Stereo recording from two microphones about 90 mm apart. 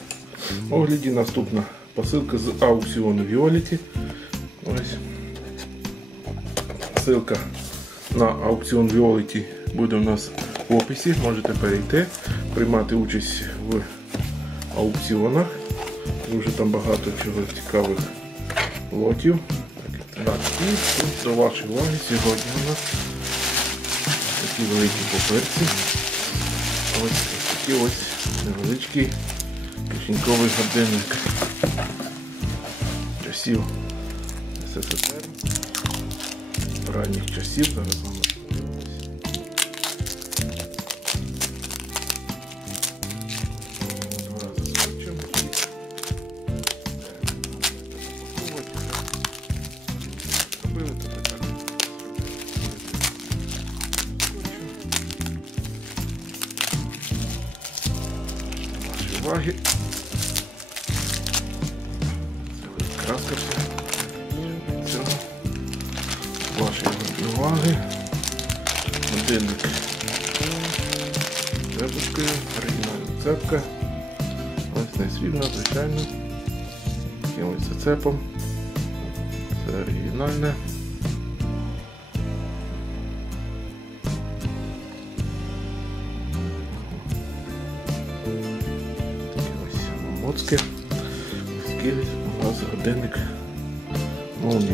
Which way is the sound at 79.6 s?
Centre (ahead or behind).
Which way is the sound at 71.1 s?
Centre (ahead or behind).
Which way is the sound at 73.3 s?
25° right (ahead or behind).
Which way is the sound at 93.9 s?
Centre (ahead or behind).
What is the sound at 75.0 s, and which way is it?
Speech, 20° right (ahead or behind).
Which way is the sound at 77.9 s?
25° right (ahead or behind).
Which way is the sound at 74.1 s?
Centre (ahead or behind).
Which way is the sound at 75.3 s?
5° left (ahead or behind).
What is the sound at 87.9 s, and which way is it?
Music, centre (ahead or behind).